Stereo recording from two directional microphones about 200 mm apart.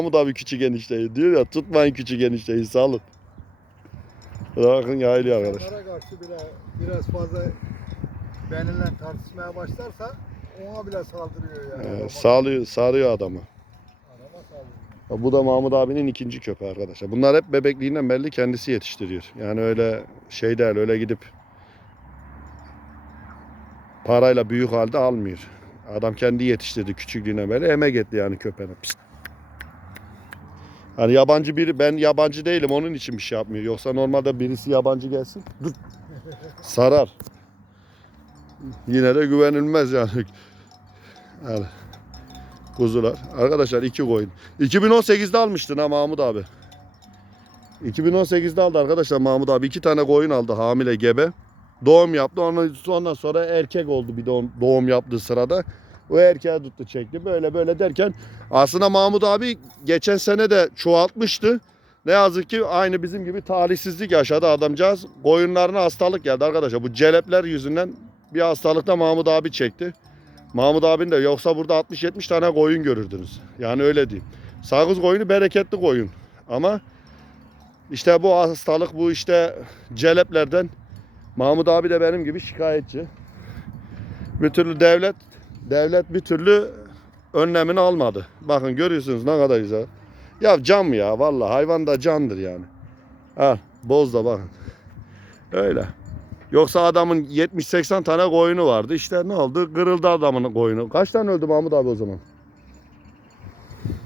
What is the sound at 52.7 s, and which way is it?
Speech, 30° right (ahead or behind).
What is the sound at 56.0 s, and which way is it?
Speech, 20° right (ahead or behind).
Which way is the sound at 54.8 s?
5° right (ahead or behind).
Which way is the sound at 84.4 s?
5° left (ahead or behind).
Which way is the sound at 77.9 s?
Centre (ahead or behind).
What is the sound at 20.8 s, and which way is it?
Speech, 5° left (ahead or behind).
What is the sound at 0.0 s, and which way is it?
Speech, centre (ahead or behind).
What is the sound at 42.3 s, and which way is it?
Speech, centre (ahead or behind).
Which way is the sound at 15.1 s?
15° left (ahead or behind).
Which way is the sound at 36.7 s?
Centre (ahead or behind).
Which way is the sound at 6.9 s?
20° left (ahead or behind).